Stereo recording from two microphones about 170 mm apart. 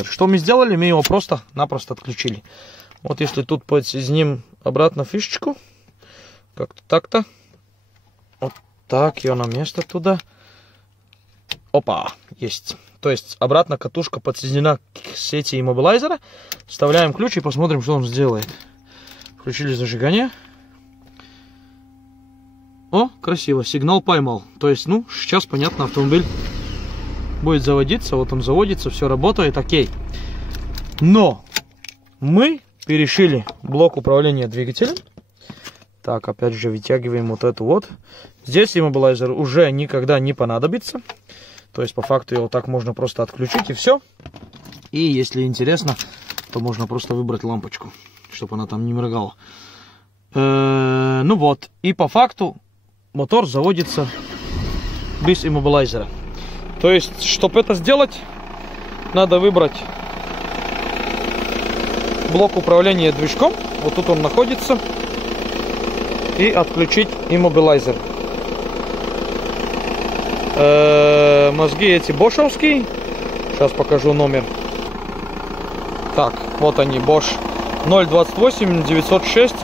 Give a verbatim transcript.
Что мы сделали? Мы его просто-напросто отключили. Вот если тут подсоединим обратно фишечку, как-то так-то, вот так, ее на место туда. Опа, есть. То есть обратно катушка подсоединена к сети иммобилайзера. Вставляем ключ и посмотрим, что он сделает. Включили зажигание. О, красиво, сигнал поймал. То есть, ну, сейчас, понятно, автомобиль будет заводиться. Вот он заводится, все работает, окей. Но мы перешили блок управления двигателем. Так, опять же, вытягиваем вот эту вот. Здесь иммобилайзер уже никогда не понадобится. То есть, по факту, его так можно просто отключить и все. И, если интересно, то можно просто выбрать лампочку, чтобы она там не моргала. Э-э, ну вот, и по факту мотор заводится без иммобилайзера. То есть, чтобы это сделать, надо выбрать блок управления движком. Вот тут он находится. И отключить иммобилайзер. Э-э, мозги эти бошовские. Сейчас покажу номер. Так, вот они, Bosch ноль двадцать восемь девятьсот шесть.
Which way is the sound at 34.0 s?
25° right (ahead or behind).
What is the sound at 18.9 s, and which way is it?
Camera, 10° right (ahead or behind).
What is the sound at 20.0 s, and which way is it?
A man's voice, 5° right (ahead or behind).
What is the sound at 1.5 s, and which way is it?
Speech, 5° left (ahead or behind).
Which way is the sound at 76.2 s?
5° left (ahead or behind).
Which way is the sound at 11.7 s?
5° right (ahead or behind).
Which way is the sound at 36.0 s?
15° right (ahead or behind).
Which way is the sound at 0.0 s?
15° right (ahead or behind).